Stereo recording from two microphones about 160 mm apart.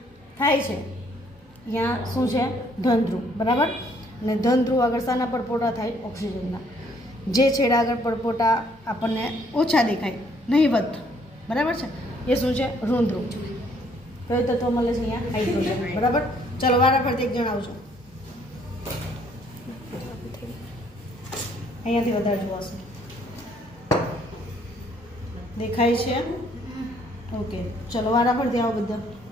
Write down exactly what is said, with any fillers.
થાય છે ત્યાં શું છે ધનધ્રુવ, બરાબર. અને ધનધ્રુવ આગળ શાના પરપોટા થાય? ઓક્સિજનના. જે છેડા આગળ પરપોટા આપણને ઓછા દેખાય, નહીવત, બરાબર છે, એ શું છે? ઋણધ્રુવ. કયું તત્વ મળે છે અહીંયા? હાઇડ્રોજન, બરાબર. ચાલો વારાફરતી એક જણાવજો. અહીંયાથી વધારે જોવાશે, દેખાય છે? ઓકે, ચલો વારાફરતી આવો બધા.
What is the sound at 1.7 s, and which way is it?
A woman's voice, 15° left (ahead or behind).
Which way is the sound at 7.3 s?
20° left (ahead or behind).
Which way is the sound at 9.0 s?
10° left (ahead or behind).